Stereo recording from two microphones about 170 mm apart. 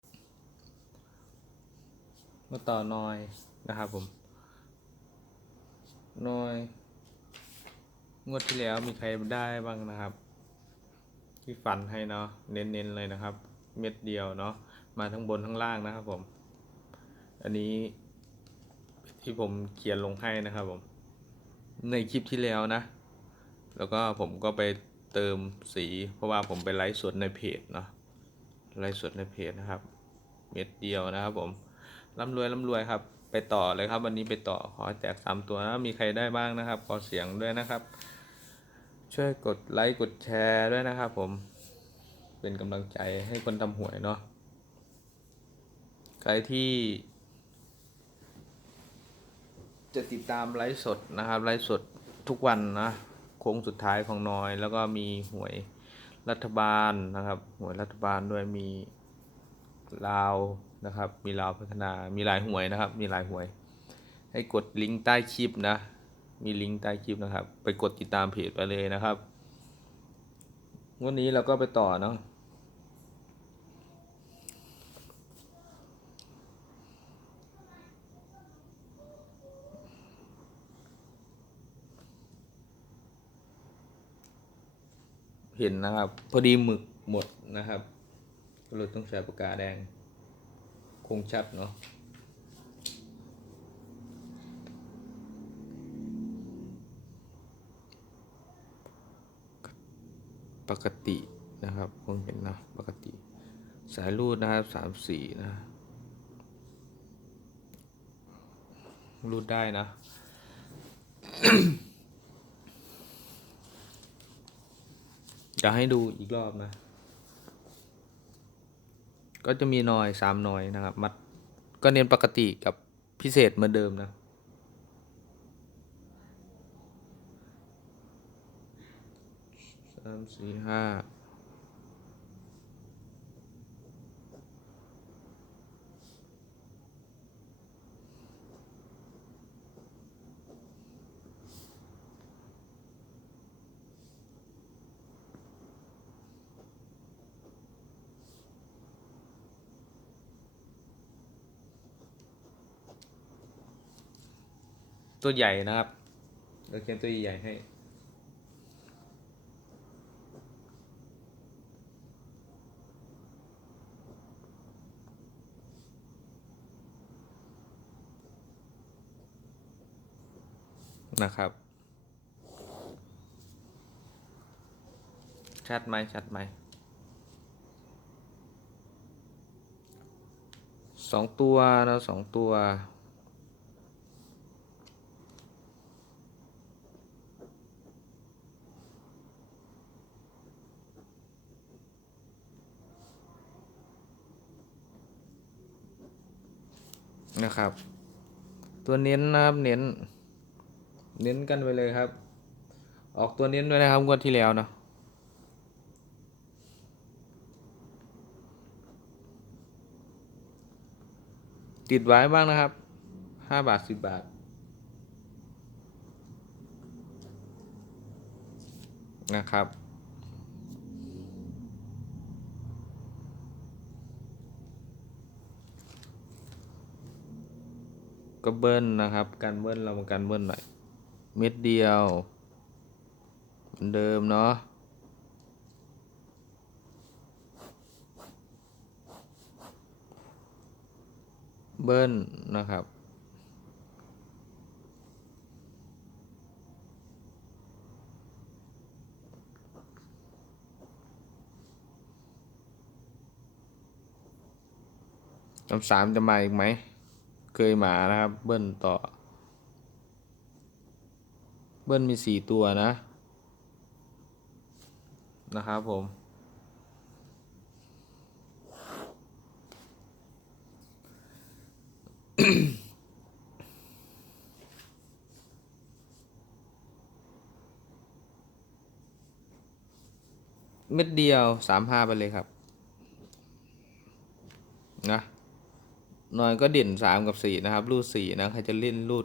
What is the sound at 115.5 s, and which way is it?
Speech, 55° left (ahead or behind).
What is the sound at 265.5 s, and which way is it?
Speech, 5° left (ahead or behind).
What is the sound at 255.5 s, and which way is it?
Speech, 55° left (ahead or behind).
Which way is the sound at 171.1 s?
60° left (ahead or behind).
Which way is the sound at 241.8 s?
60° left (ahead or behind).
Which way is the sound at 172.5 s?
15° left (ahead or behind).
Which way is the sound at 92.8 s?
50° left (ahead or behind).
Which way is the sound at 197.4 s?
55° left (ahead or behind).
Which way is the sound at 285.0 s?
45° left (ahead or behind).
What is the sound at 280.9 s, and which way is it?
Speech, 45° left (ahead or behind).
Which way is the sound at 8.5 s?
Centre (ahead or behind).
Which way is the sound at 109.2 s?
55° left (ahead or behind).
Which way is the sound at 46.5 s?
5° left (ahead or behind).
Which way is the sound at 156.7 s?
65° left (ahead or behind).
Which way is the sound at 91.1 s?
65° left (ahead or behind).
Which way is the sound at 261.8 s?
55° left (ahead or behind).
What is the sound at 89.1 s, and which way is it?
Speech, 60° left (ahead or behind).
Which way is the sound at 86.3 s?
55° left (ahead or behind).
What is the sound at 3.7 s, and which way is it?
Speech, 15° left (ahead or behind).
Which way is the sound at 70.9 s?
30° left (ahead or behind).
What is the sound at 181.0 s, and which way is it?
Speech, 70° left (ahead or behind).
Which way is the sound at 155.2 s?
5° left (ahead or behind).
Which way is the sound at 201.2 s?
65° left (ahead or behind).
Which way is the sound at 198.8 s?
65° left (ahead or behind).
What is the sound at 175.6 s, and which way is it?
Speech, 5° left (ahead or behind).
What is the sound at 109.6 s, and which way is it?
Speech, 35° left (ahead or behind).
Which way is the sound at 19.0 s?
10° left (ahead or behind).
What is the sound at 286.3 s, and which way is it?
Speech, 45° left (ahead or behind).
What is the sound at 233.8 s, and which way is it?
Speech, 50° left (ahead or behind).